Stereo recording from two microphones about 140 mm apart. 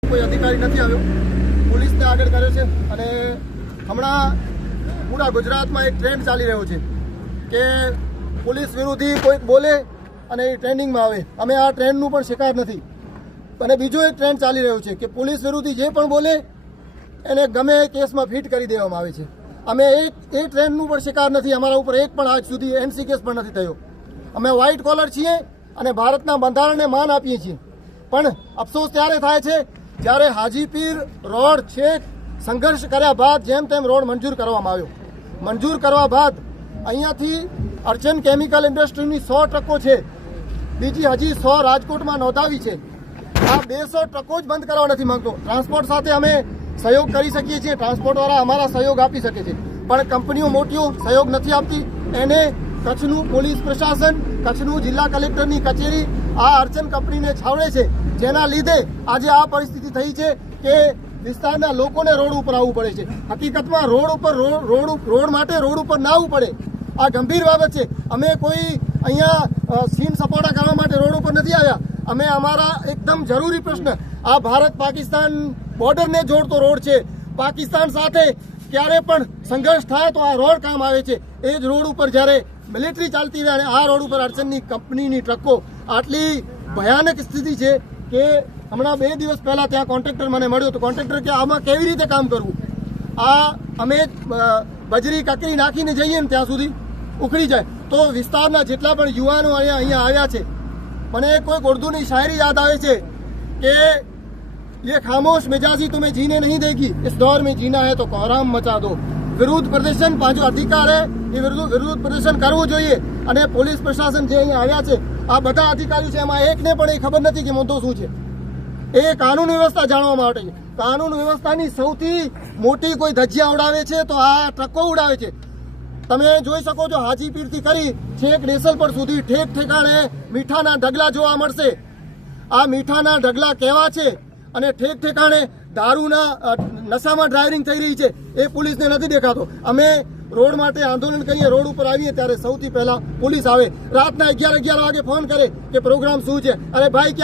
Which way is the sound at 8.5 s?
30° right (ahead or behind).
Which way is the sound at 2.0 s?
30° right (ahead or behind).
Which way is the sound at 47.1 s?
25° right (ahead or behind).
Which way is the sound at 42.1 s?
30° right (ahead or behind).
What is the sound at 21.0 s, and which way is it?
A man's voice, 30° right (ahead or behind).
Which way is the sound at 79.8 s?
25° right (ahead or behind).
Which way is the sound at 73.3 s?
30° right (ahead or behind).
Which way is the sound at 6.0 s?
25° right (ahead or behind).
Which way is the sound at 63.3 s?
25° right (ahead or behind).